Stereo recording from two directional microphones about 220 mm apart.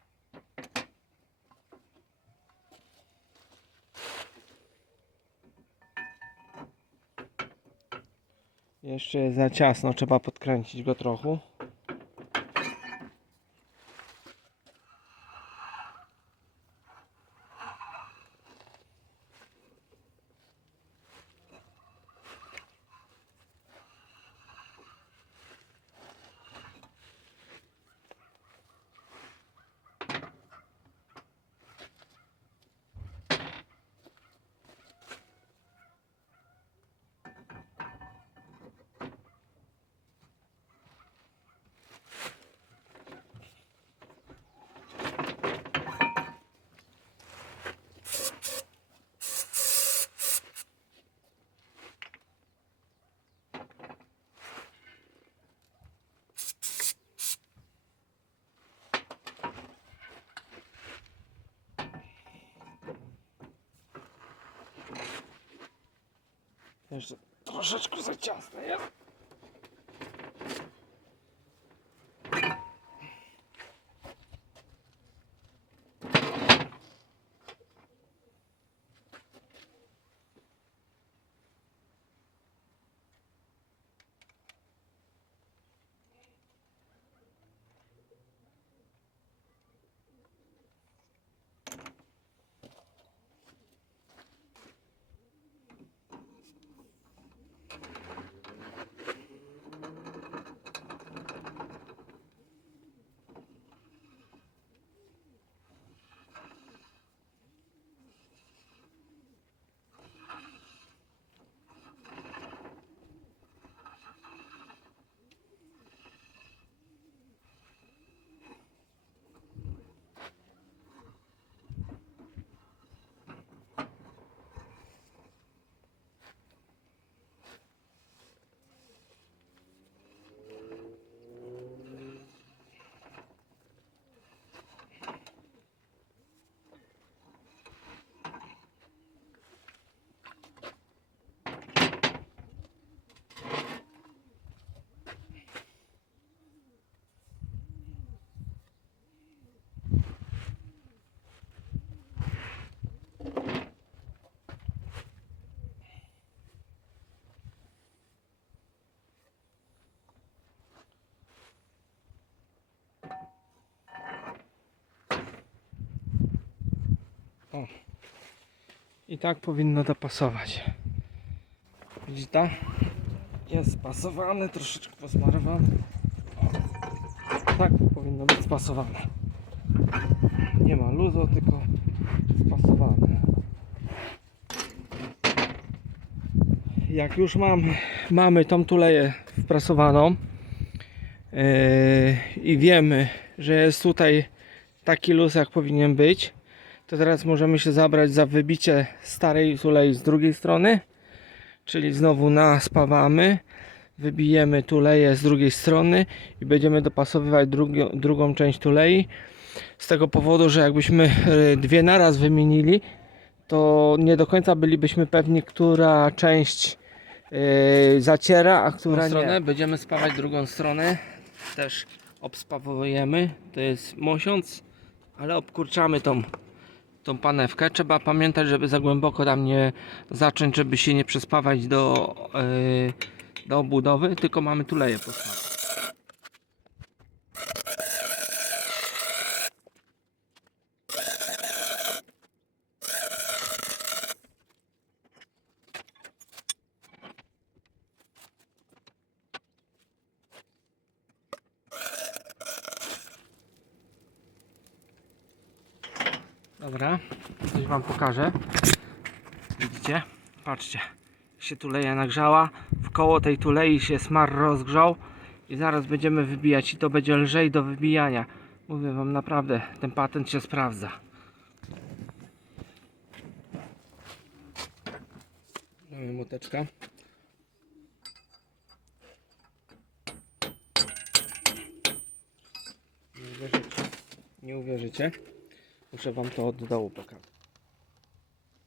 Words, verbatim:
Jeszcze jest za ciasno, trzeba podkręcić go trochę. Jeszcze troszeczkę za ciasne jest. O. I tak powinno dopasować. Widzicie? Jest spasowane, troszeczkę posmarowane. Tak powinno być spasowane. Nie ma luzu, tylko spasowane. Jak już mam, mamy tą tuleję wprasowaną yy, i wiemy, że jest tutaj taki luz, jak powinien być, to teraz możemy się zabrać za wybicie starej tulei z drugiej strony, czyli znowu naspawamy, wybijemy tuleję z drugiej strony i będziemy dopasowywać drugi, drugą część tulei, z tego powodu, że jakbyśmy dwie naraz wymienili, to nie do końca bylibyśmy pewni, która część yy, zaciera, a która nie. Będziemy spawać drugą stronę, też obspawujemy, to jest mosiąc, ale obkurczamy tą tą panewkę. Trzeba pamiętać, żeby za głęboko tam nie zacząć, żeby się nie przespawać do, yy, do obudowy, tylko mamy tuleję postawić. Dobra, coś wam pokażę. Widzicie? Patrzcie, się tuleja nagrzała, w koło tej tulei się smar rozgrzał i zaraz będziemy wybijać i to będzie lżej do wybijania. Mówię wam, naprawdę ten patent się sprawdza. Mamy młoteczka. Nie uwierzycie. Nie uwierzycie. Muszę wam to od dołu pokazać.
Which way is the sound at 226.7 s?
45° left (ahead or behind).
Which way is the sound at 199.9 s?
20° left (ahead or behind).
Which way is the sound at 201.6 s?
35° left (ahead or behind).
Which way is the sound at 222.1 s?
35° left (ahead or behind).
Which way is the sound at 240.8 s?
10° left (ahead or behind).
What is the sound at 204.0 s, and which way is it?
Speech, 25° left (ahead or behind).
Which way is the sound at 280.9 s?
10° right (ahead or behind).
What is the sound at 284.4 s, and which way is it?
Speech, 40° left (ahead or behind).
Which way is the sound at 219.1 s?
50° left (ahead or behind).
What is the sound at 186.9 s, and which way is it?
Speech, 35° left (ahead or behind).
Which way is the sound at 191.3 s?
30° left (ahead or behind).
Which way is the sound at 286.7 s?
10° left (ahead or behind).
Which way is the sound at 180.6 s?
40° left (ahead or behind).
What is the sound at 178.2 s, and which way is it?
Speech, 25° left (ahead or behind).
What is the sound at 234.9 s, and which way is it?
Filing, 5° left (ahead or behind).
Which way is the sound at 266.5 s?
5° left (ahead or behind).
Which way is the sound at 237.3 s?
10° left (ahead or behind).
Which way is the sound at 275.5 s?
45° left (ahead or behind).